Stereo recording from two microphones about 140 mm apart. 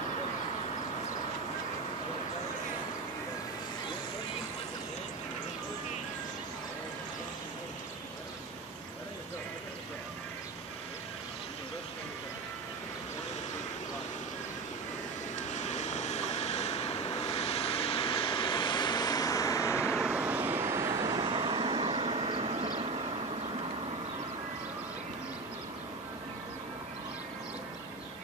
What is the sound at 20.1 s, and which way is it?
Vehicle, 10° right (ahead or behind).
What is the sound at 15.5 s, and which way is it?
Vehicle, 55° left (ahead or behind).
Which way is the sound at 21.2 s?
40° right (ahead or behind).